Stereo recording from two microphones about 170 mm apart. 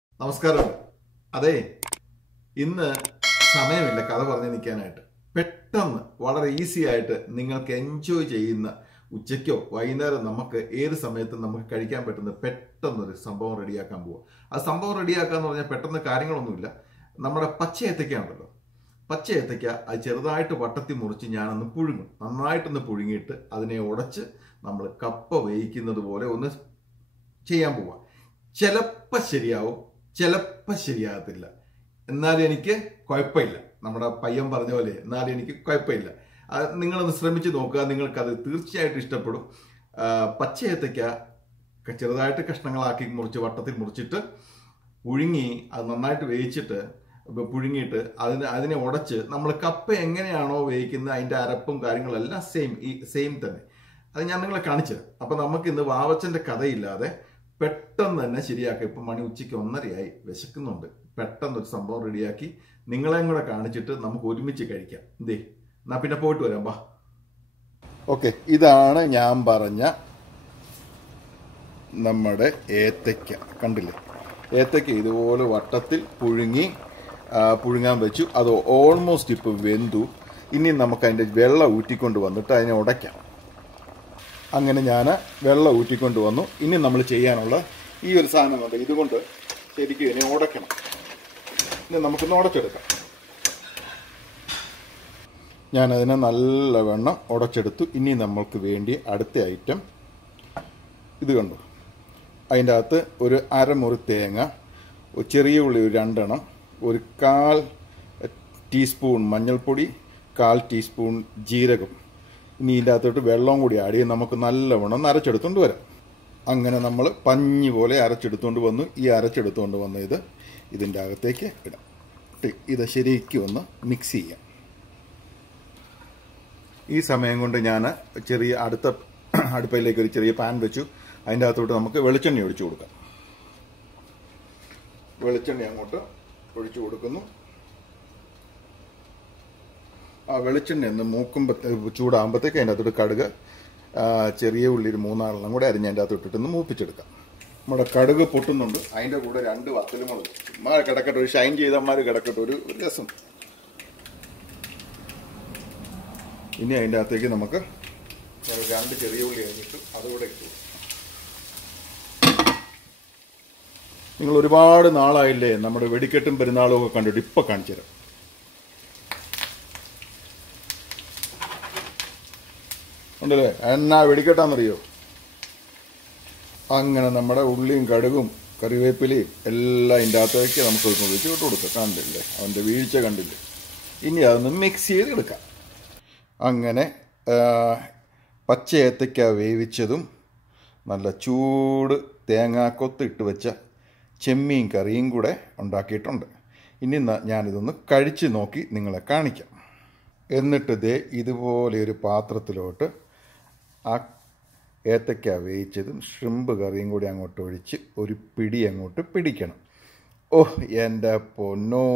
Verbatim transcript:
നമസ്കാരം. അതെ, ഇന്ന് സമയമില്ല കഥ പറഞ്ഞു നിൽക്കാനായിട്ട്. പെട്ടെന്ന് വളരെ ഈസി ആയിട്ട് നിങ്ങൾക്ക് എൻജോയ് ചെയ്യുന്ന ഉച്ചയ്ക്കോ വൈകുന്നേരം നമുക്ക് ഏത് സമയത്തും നമുക്ക് കഴിക്കാൻ പറ്റുന്ന പെട്ടെന്നൊരു സംഭവം റെഡിയാക്കാൻ പോവുക. ആ സംഭവം റെഡിയാക്കാന്ന് പറഞ്ഞാൽ പെട്ടെന്ന് കാര്യങ്ങളൊന്നുമില്ല. നമ്മുടെ പച്ച ഏത്തയ്ക്ക ഉണ്ടല്ലോ, പച്ച ഏത്തയ്ക്ക അത് ചെറുതായിട്ട് വട്ടത്തി മുറിച്ച് ഞാനൊന്ന് പുഴുങ്ങും. നന്നായിട്ടൊന്ന് പുഴുങ്ങിയിട്ട് അതിനെ ഉടച്ച് നമ്മൾ കപ്പ വേവിക്കുന്നത് പോലെ ഒന്ന് ചെയ്യാൻ പോവുക. ചിലപ്പോൾ ശരിയാവും, ചിലപ്പോൾ ശരിയാകത്തില്ല. എന്നാലും എനിക്ക് കുഴപ്പമില്ല. നമ്മുടെ പയ്യൻ പറഞ്ഞ പോലെ എന്നാലും എനിക്ക് കുഴപ്പമില്ല. നിങ്ങളൊന്ന് ശ്രമിച്ച് നോക്കുക, നിങ്ങൾക്കത് തീർച്ചയായിട്ടും ഇഷ്ടപ്പെടും. പച്ച ഏത്തയ്ക്ക ചെറുതായിട്ട് കഷ്ണങ്ങളാക്കി മുറിച്ച് വട്ടത്തിൽ മുറിച്ചിട്ട് പുഴുങ്ങി അത് നന്നായിട്ട് വേവിച്ചിട്ട് പുഴുങ്ങിയിട്ട് അതിന് അതിനെ ഉടച്ച് നമ്മൾ കപ്പ എങ്ങനെയാണോ വേവിക്കുന്നത് അതിൻ്റെ അരപ്പും കാര്യങ്ങളെല്ലാം സെയിം ഈ സെയിം തന്നെ. അത് ഞാൻ നിങ്ങളെ കാണിച്ചു തരാം. അപ്പം നമുക്കിന്ന് വാവച്ചൻ്റെ കഥയില്ലാതെ പെട്ടെന്ന് തന്നെ ശരിയാക്കാം. ഇപ്പം മണി ഉച്ചയ്ക്ക് ഒന്നരയായി, വിശക്കുന്നുണ്ട്. പെട്ടെന്നൊരു സംഭവം റെഡിയാക്കി നിങ്ങളെയും കൂടെ കാണിച്ചിട്ട് നമുക്ക് ഒരുമിച്ച് കഴിക്കാം. എന്തേ എന്നാ പിന്നെ പോയിട്ട് വരാം, വാ. ഓക്കെ, ഇതാണ് ഞാൻ പറഞ്ഞ നമ്മുടെ ഏത്തയ്ക്ക. കണ്ടില്ലേ, ഏത്തയ്ക്ക ഇതുപോലെ വട്ടത്തിൽ പുഴുങ്ങി പുഴുങ്ങാൻ വെച്ചു. അത് ഓൾമോസ്റ്റ് ഇപ്പോൾ വെന്തു. ഇനി നമുക്ക് അതിൻ്റെ വെള്ളം ഊറ്റിക്കൊണ്ട് വന്നിട്ട് അതിനെ ഉടയ്ക്കാം. അങ്ങനെ ഞാൻ വെള്ളം ഊറ്റിക്കൊണ്ട് വന്നു. ഇനി നമ്മൾ ചെയ്യാനുള്ള ഈ ഒരു സാധനമുണ്ട്, ഇതുകൊണ്ട് ശരിക്കും ഇതിനെ ഉടയ്ക്കണം. ഇനി നമുക്കൊന്ന് ഉടച്ചെടുക്കാം. ഞാനതിനെ നല്ലവണ്ണം ഉടച്ചെടുത്തു. ഇനി നമ്മൾക്ക് വേണ്ടി അടുത്ത ഐറ്റം ഇത് കണ്ടു. അതിൻ്റെ അകത്ത് ഒരു അരമുറി തേങ്ങ, ചെറിയ ഉള്ളി ഒരു രണ്ടെണ്ണം, ഒരു കാൽ ടീസ്പൂൺ മഞ്ഞൾപ്പൊടി, കാൽ ടീസ്പൂൺ ജീരകം. ഇനി ഇതിൻ്റെ അകത്തോട്ട് വെള്ളം കൂടി ആഡ് ചെയ്ത് നമുക്ക് നല്ലവണ്ണം അരച്ചെടുത്തുകൊണ്ട് വരാം. അങ്ങനെ നമ്മൾ പഞ്ഞി പോലെ അരച്ചെടുത്തുകൊണ്ട് വന്നു. ഈ അരച്ചെടുത്തുകൊണ്ട് വന്ന ഇത് ഇതിൻ്റെ അകത്തേക്ക് ഇടാം. ഇത് ശരിക്കും ഒന്ന് മിക്സ് ചെയ്യാം. ഈ സമയം കൊണ്ട് ഞാൻ ചെറിയ അടുത്ത അടുപ്പയിലേക്ക് ഒരു ചെറിയ പാൻ വെച്ചു. അതിൻ്റെ അകത്തോട്ട് നമുക്ക് വെളിച്ചെണ്ണ ഒഴിച്ചു കൊടുക്കാം. വെളിച്ചെണ്ണ അങ്ങോട്ട് ഒഴിച്ചു കൊടുക്കുന്നു. ആ വെളിച്ചെണ്ണ ഒന്ന് മൂക്കുമ്പോൾ ചൂടാകുമ്പോഴത്തേക്ക് അതിൻ്റെ അകത്തോട്ട് കടുക്, ചെറിയ ഉള്ളി ഒരു മൂന്നാളെണ്ണം കൂടെ അരിഞ്ഞ് അതിൻ്റെ അകത്തോട്ട് ഇട്ടൊന്ന് മൂപ്പിച്ചെടുക്കാം. നമ്മുടെ കടുക് പൊട്ടുന്നുണ്ട്. അതിൻ്റെ കൂടെ രണ്ട് വത്തലുമുളക് ചുമ്മാ കിടക്കട്ടെ, ഒരു ഷൈൻ ചെയ്തമാർ കിടക്കട്ടെ, ഒരു രസം. ഇനി അതിൻ്റെ അകത്തേക്ക് നമുക്ക് രണ്ട് ചെറിയ ഉള്ളി അരിഞ്ഞിട്ട് അതുകൂടെ ഇട്ടു. നിങ്ങൾ ഒരുപാട് നാളായില്ലേ നമ്മുടെ വെടിക്കെട്ടും പെരുന്നാളും ഒക്കെ കണ്ടിട്ട്? ഇപ്പം കാണിച്ചു തരാം. ഉണ്ടല്ലേ, എന്നാ വെടിക്കെട്ടാന്നറിയോ? അങ്ങനെ നമ്മുടെ ഉള്ളിയും കടുകും കറിവേപ്പിലയും എല്ലാം ഇതിൻ്റെ അകത്തേക്ക് നമുക്ക് വെച്ച് ഇട്ട് കൊടുക്കാം. കണ്ടില്ലേ, അവൻ്റെ വീഴ്ച കണ്ടില്ലേ? ഇനി അതൊന്ന് മിക്സ് ചെയ്ത് എടുക്കാം. അങ്ങനെ പച്ച ഏത്തയ്ക്ക വേവിച്ചതും നല്ല ചൂട് തേങ്ങാക്കൊത്ത് ഇട്ട് വെച്ച ചെമ്മീൻ കറിയും കൂടെ ഉണ്ടാക്കിയിട്ടുണ്ട്. ഇനി ഞാനിതൊന്ന് കഴിച്ച് നോക്കി നിങ്ങളെ കാണിക്കാം. എന്നിട്ട് ദേ ഇതുപോലെ ഒരു പാത്രത്തിലോട്ട് ആ ഏത്തയ്ക്ക വേവിച്ചതും ഷ്രിമ്പ് കറിയും കൂടി അങ്ങോട്ട് ഒഴിച്ച് ഒരു പിടി അങ്ങോട്ട് പിടിക്കണം. ഓ എൻ്റെ പൊന്നോ!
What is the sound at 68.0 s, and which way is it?
Speech, 20° left (ahead or behind).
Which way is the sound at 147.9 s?
55° left (ahead or behind).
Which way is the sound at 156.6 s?
40° left (ahead or behind).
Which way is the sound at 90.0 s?
50° left (ahead or behind).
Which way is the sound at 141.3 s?
60° left (ahead or behind).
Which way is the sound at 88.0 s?
65° left (ahead or behind).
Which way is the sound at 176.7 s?
35° left (ahead or behind).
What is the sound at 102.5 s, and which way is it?
A man's voice, 35° left (ahead or behind).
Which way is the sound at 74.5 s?
35° left (ahead or behind).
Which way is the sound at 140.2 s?
70° left (ahead or behind).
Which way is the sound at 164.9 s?
30° left (ahead or behind).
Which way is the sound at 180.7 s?
Centre (ahead or behind).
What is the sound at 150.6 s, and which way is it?
Speech, 75° left (ahead or behind).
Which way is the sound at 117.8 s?
45° left (ahead or behind).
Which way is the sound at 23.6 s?
Centre (ahead or behind).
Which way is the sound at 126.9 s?
15° left (ahead or behind).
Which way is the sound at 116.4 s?
45° left (ahead or behind).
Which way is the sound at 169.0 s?
10° left (ahead or behind).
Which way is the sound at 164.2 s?
25° left (ahead or behind).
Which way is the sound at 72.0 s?
55° left (ahead or behind).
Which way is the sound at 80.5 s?
20° left (ahead or behind).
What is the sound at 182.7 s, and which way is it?
Speech, 40° left (ahead or behind).